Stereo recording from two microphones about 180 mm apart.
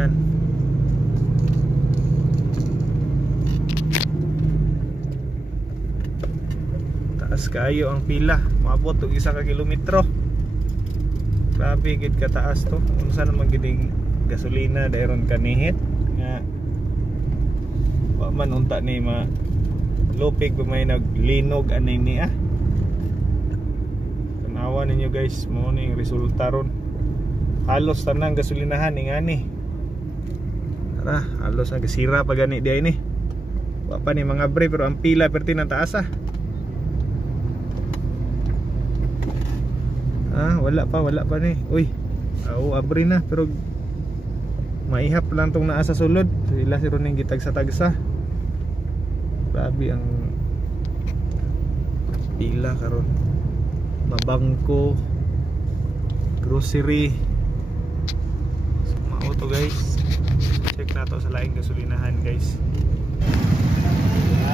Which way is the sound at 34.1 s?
5° right (ahead or behind).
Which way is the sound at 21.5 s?
5° right (ahead or behind).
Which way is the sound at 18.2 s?
5° right (ahead or behind).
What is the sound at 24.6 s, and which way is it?
Vehicle, 5° right (ahead or behind).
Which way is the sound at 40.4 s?
5° left (ahead or behind).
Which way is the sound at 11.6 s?
5° right (ahead or behind).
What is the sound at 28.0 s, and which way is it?
Speech, 40° right (ahead or behind).